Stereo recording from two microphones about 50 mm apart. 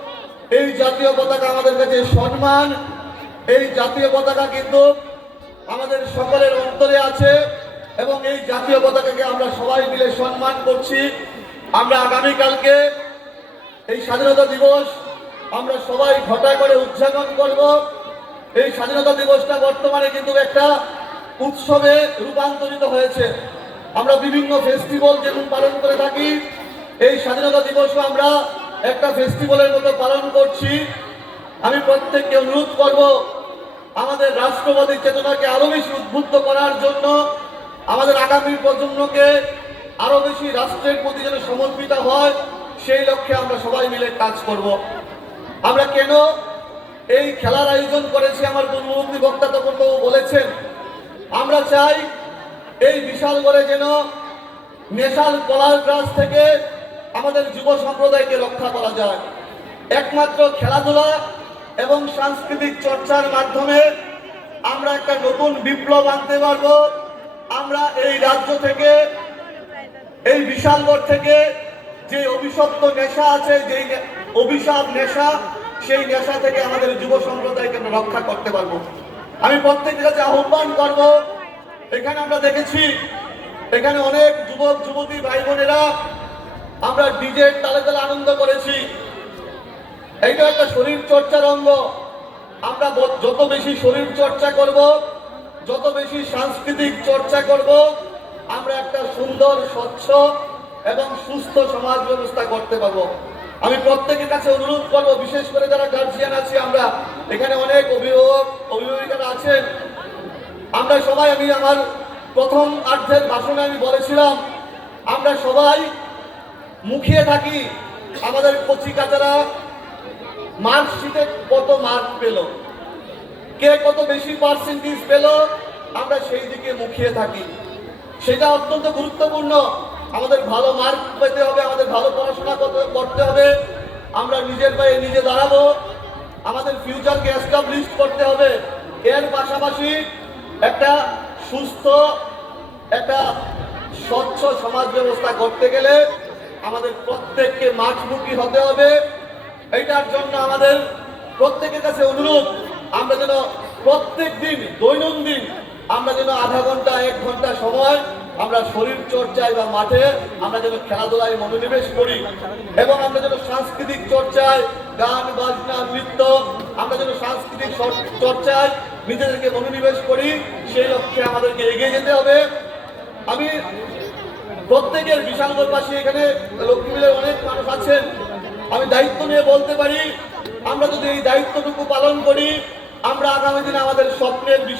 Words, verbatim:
এই জাতীয় পতাকা আমাদের কাছে সম্মান, এই জাতীয় পতাকা কিন্তু আমাদের সকলের অন্তরে আছে এবং এই জাতীয় পতাকাকে আমরা সবাই মিলে সম্মান করছি। আমরা আগামীকালকে এই স্বাধীনতা দিবস আমরা সবাই ঘটা করে উদযাপন করব। এই স্বাধীনতা দিবসটা বর্তমানে কিন্তু একটা উৎসবে রূপান্তরিত হয়েছে। আমরা বিভিন্ন ফেস্টিভ্যাল যেমন পালন করে থাকি, এই স্বাধীনতা দিবসও আমরা একটা ফেস্টিভ্যালের মতো পালন করছি। আমি প্রত্যেককে অনুরোধ করব আমাদের রাষ্ট্রবাদী চেতনাকে আরো বেশি উদ্বুদ্ধ করার জন্য, আমাদের আগামী প্রজন্মকে আরো বেশি রাষ্ট্রের প্রতি যেন সমর্পিত হয়, সেই লক্ষ্যে আমরা সবাই মিলে কাজ করব। আমরা কেন এই খেলার আয়োজন করেছি আমার পূর্ববর্তী বক্তা তখন বলেছেন, আমরা চাই এই বিশাল করে যেন নেশার কলার গ্রাস থেকে আমাদের যুব সম্প্রদায়কে রক্ষা করা যায়। একমাত্র খেলাধুলা এবং সাংস্কৃতিক চর্চার মাধ্যমে আমরা একটা নতুন বিপ্লব আনতে পারব। আমরা এই রাজ্য থেকে, এই বিশালগড় থেকে যে অভিশপ্ত নেশা আছে, যেই অভিশাপ নেশা, সেই নেশা থেকে আমাদের যুব সম্প্রদায়কে আমরা রক্ষা করতে পারবো। আমি প্রত্যেকের কাছে আহ্বান করব, এখানে আমরা দেখেছি এখানে অনেক যুবক যুবতী ভাই বোনেরা আমরা ডিজের তালে তালে আনন্দ করেছি। এইটা একটা শরীর চর্চার অঙ্গ। আমরা যত বেশি শরীর চর্চা করব, যত বেশি সাংস্কৃতিক চর্চা করব, আমরা একটা সুন্দর স্বচ্ছ এবং সুস্থ সমাজ ব্যবস্থা করতে পারবো। আমি প্রত্যেকের কাছে অনুরোধ করব, বিশেষ করে যারা গার্জিয়ান আছি, আমরা এখানে অনেক অভিভাবক অভিভাবিকারা আছেন, আমরা সবাই, আমি আমার প্রথম অর্ধের ভাষণে আমি বলেছিলাম, আমরা সবাই মুখিয়ে থাকি আমাদের কচি কাচারা মার্কশিটে কত মার্ক পেল, কে কত বেশি পার্সেন্টেজ পেল, আমরা সেই দিকে মুখিয়ে থাকি। সেটা অত্যন্ত গুরুত্বপূর্ণ। আমাদের ভালো মার্ক পেতে হবে, আমাদের ভালো পড়াশোনা করতে হবে, আমরা নিজের পায়ে নিজে দাঁড়াবো, আমাদের ফিউচারকে এস্টাবলিশ করতে হবে। এর পাশাপাশি একটা সুস্থ, একটা স্বচ্ছ সমাজ ব্যবস্থা করতে গেলে আমাদের প্রত্যেককে মাঠমুখী হতে হবে। এইটার জন্য আমাদের প্রত্যেকের কাছে অনুরোধ, আমরা যেন প্রত্যেক দিন দৈনন্দিন আমরা যেন আধা ঘন্টা এক ঘন্টা সময় আমরা শরীর চর্চায় বা মাঠে আমরা যেন খেলাধুলায় মনোনিবেশ করি এবং আমরা যেন সাংস্কৃতিক চর্চায়, গান বাজনা নৃত্য, আমরা যেন সাংস্কৃতিক চর্চায় নিজেদেরকে মনোনিবেশ করি। সেই লক্ষ্যে আমাদেরকে এগিয়ে যেতে হবে। আমি প্রত্যেকের বিশালগড়বাসী, এখানে লক্ষ্মীপুরের অনেক মানুষ আছেন, আমি দায়িত্ব নিয়ে বলতে পারি, আমরা যদি এই দায়িত্বটুকু পালন করি, আমরা আগামী দিনে আমাদের স্বপ্নের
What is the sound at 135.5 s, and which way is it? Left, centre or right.
A man's voice, centre.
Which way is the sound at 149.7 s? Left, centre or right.
Left.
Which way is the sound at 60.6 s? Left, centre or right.
Left.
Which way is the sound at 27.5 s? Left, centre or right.
Left.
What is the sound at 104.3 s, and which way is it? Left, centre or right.
A man's voice, left.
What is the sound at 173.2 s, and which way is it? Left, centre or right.
A man's voice, left.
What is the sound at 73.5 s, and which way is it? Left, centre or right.
A man's voice, left.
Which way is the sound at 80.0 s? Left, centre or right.
Left.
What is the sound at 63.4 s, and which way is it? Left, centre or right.
A man's voice, centre.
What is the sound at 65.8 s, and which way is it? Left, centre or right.
A man's voice, left.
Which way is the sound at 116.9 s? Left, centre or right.
Left.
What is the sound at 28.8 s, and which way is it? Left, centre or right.
A man's voice, left.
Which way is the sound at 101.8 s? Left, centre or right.
Left.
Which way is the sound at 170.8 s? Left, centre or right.
Centre.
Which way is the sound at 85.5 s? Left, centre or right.
Left.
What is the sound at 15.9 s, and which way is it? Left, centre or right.
A man's voice, centre.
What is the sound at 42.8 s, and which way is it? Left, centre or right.
A man's voice, left.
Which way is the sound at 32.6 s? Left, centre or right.
Left.